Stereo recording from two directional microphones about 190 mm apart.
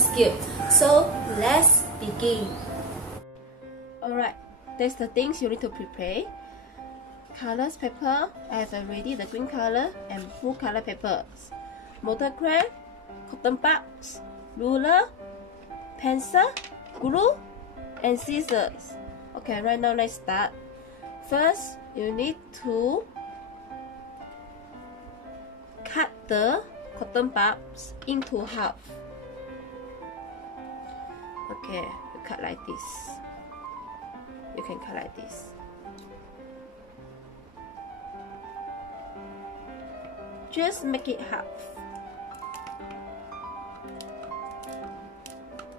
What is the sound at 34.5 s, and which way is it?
Speech, 45° left (ahead or behind).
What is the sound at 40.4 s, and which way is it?
A woman's voice, 40° left (ahead or behind).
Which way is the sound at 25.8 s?
40° left (ahead or behind).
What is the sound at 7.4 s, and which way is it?
Speech, 45° left (ahead or behind).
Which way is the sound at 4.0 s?
45° left (ahead or behind).